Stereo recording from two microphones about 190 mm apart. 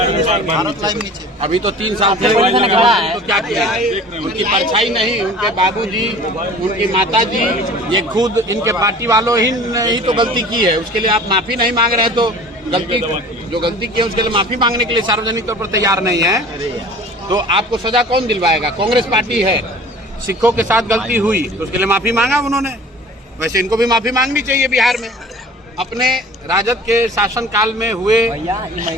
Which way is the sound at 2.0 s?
30° right (ahead or behind).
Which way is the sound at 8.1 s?
20° right (ahead or behind).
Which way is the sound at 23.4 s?
15° right (ahead or behind).